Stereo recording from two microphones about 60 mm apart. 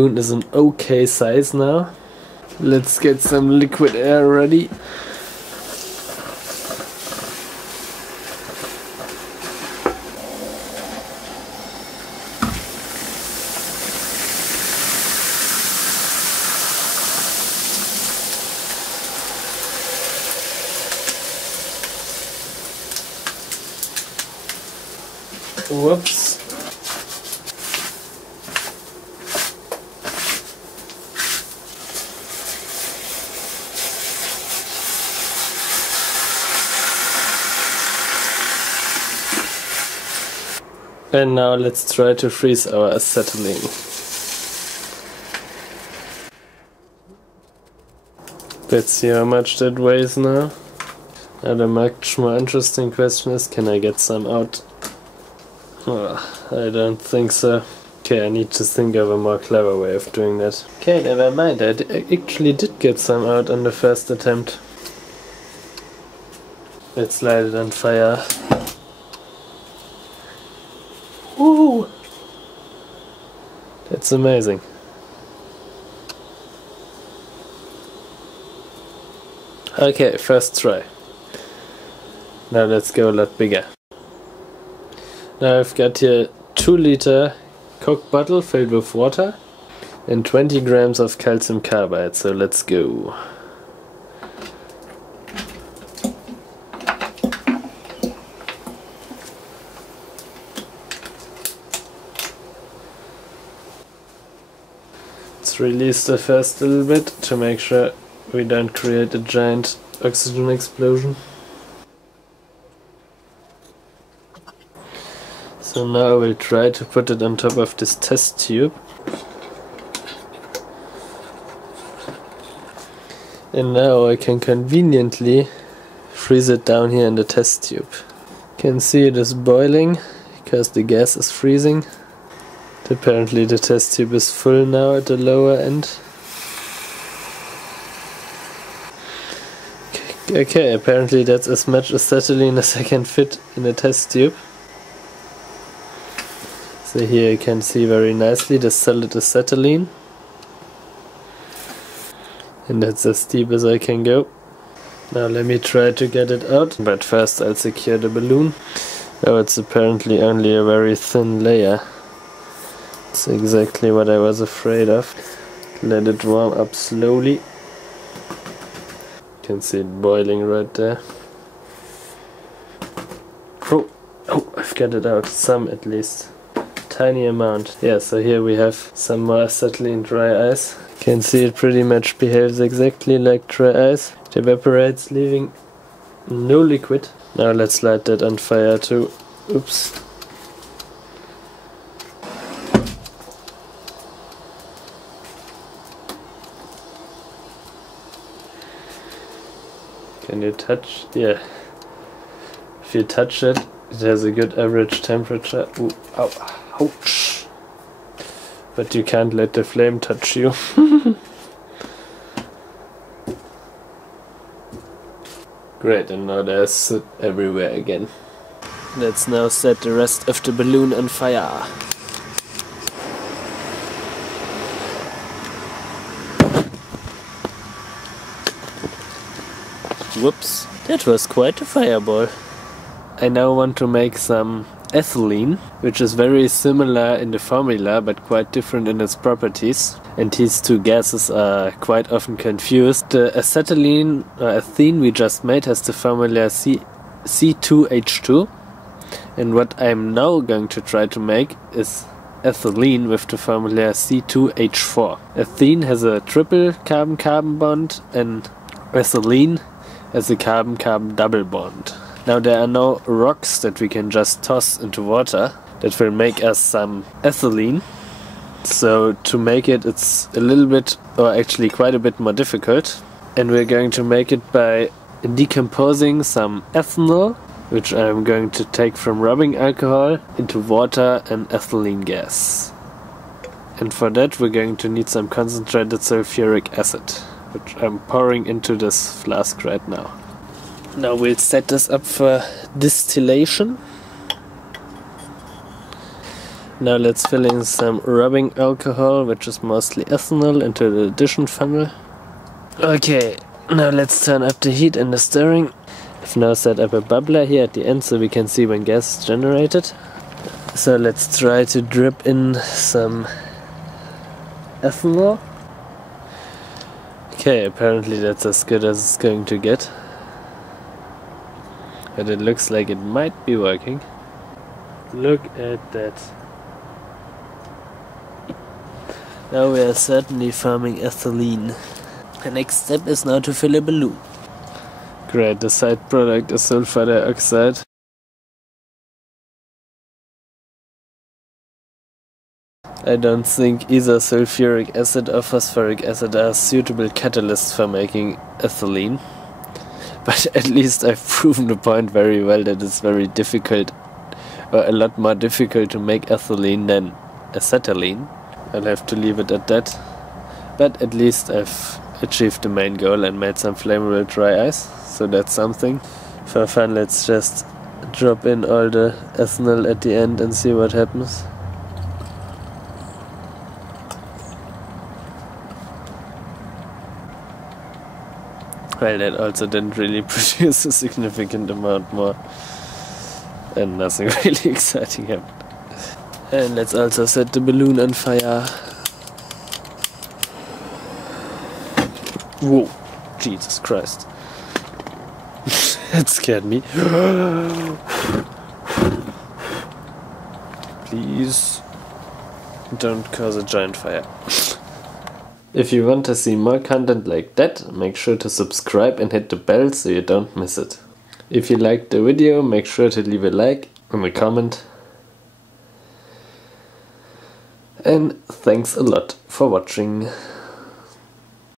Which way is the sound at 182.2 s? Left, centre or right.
Left.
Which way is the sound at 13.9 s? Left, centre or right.
Centre.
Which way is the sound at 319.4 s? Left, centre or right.
Left.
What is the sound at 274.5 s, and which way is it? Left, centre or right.
Speech, centre.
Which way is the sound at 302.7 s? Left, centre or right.
Right.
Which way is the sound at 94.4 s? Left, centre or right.
Centre.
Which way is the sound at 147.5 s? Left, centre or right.
Centre.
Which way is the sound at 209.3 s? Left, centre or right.
Centre.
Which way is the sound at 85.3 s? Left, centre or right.
Right.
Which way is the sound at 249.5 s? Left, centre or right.
Centre.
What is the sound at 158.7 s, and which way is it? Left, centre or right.
Speech, left.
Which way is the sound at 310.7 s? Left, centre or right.
Centre.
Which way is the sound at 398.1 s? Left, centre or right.
Centre.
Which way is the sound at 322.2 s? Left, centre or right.
Right.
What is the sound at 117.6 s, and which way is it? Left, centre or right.
Speech, left.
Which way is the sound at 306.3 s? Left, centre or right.
Right.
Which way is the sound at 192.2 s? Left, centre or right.
Centre.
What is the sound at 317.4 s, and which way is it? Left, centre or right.
Speech, left.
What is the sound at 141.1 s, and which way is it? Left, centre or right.
Speech, left.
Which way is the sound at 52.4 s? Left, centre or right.
Right.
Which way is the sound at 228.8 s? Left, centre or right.
Right.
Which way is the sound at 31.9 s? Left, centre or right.
Centre.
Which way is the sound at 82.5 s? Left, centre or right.
Centre.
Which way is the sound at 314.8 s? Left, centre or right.
Centre.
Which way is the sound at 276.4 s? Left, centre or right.
Centre.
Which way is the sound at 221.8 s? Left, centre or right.
Right.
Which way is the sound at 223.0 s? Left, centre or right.
Right.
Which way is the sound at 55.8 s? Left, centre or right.
Right.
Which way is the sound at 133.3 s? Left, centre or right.
Left.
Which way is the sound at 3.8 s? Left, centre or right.
Left.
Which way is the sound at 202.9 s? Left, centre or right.
Centre.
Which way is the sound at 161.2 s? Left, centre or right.
Centre.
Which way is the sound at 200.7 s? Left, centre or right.
Right.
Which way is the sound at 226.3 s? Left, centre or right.
Centre.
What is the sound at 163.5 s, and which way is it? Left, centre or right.
Speech, centre.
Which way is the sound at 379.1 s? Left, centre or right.
Centre.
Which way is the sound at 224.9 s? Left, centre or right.
Centre.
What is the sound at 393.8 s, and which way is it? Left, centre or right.
Speech, centre.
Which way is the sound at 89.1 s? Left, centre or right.
Right.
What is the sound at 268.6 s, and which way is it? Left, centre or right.
Speech, left.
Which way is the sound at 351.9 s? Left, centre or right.
Centre.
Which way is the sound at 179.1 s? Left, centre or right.
Right.